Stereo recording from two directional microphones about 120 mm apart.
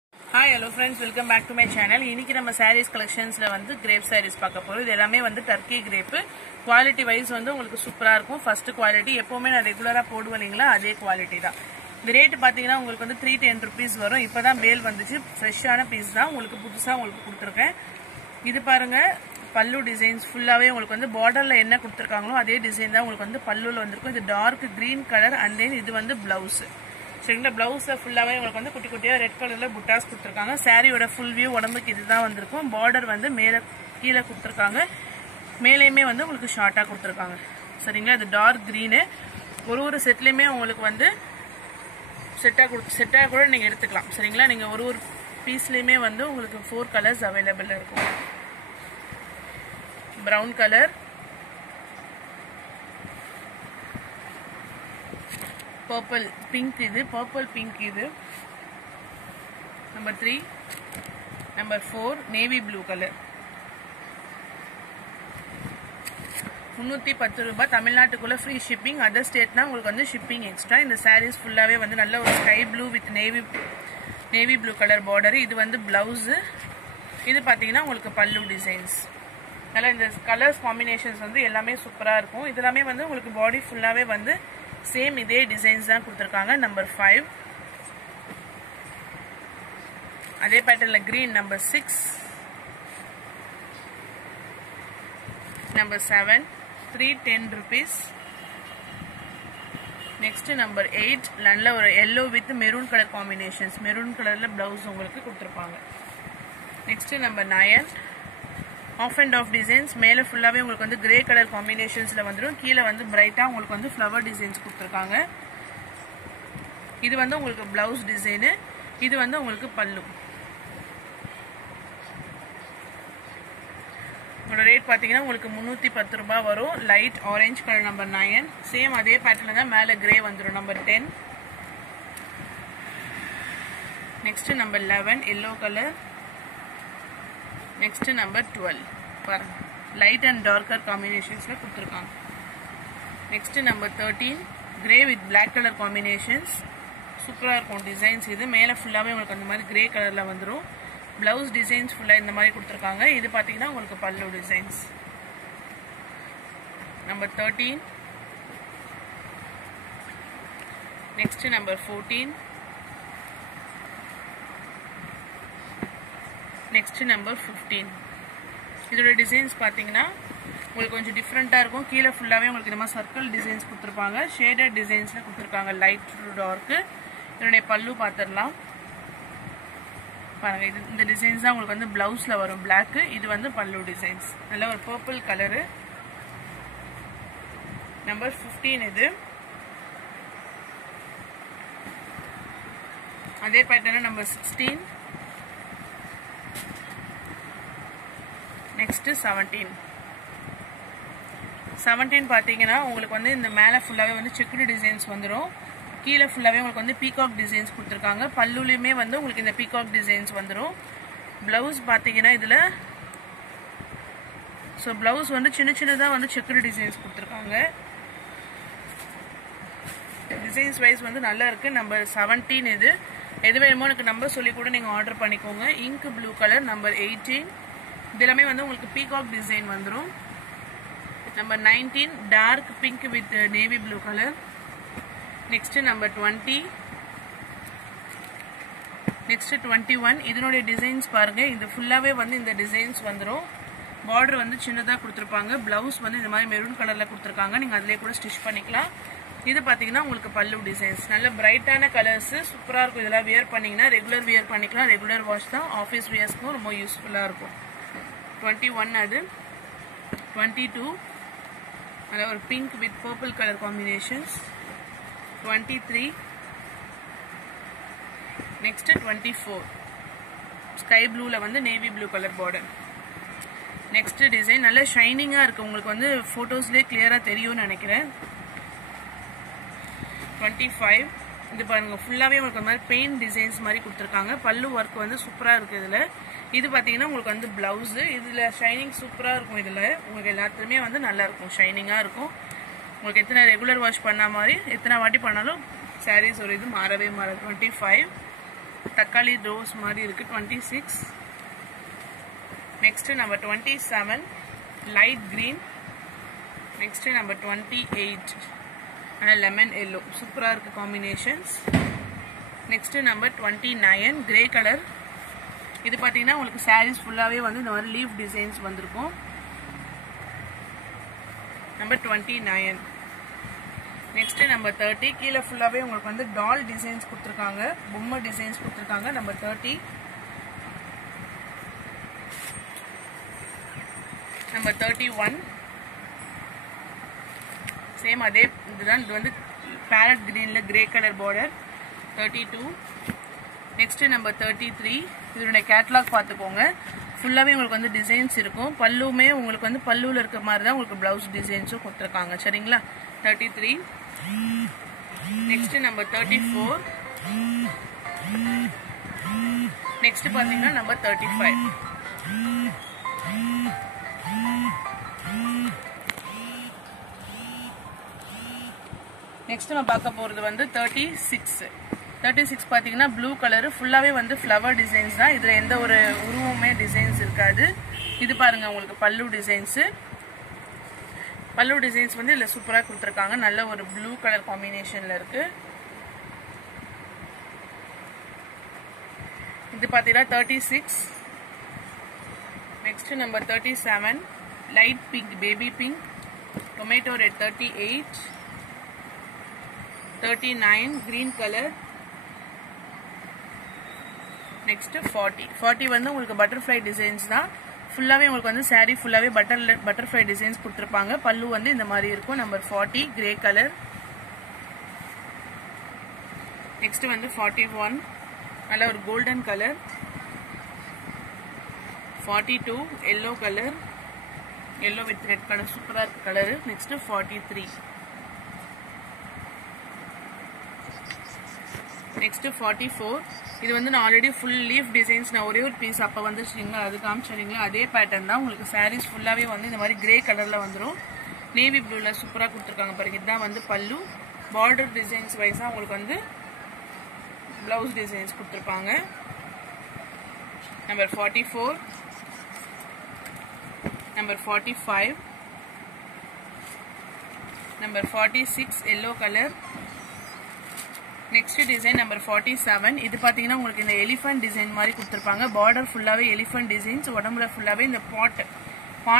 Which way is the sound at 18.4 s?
20° left (ahead or behind).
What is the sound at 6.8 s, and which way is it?
Speech, 5° left (ahead or behind).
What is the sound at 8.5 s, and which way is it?
Speech, 15° left (ahead or behind).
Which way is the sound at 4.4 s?
15° left (ahead or behind).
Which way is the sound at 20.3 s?
25° left (ahead or behind).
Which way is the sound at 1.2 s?
15° left (ahead or behind).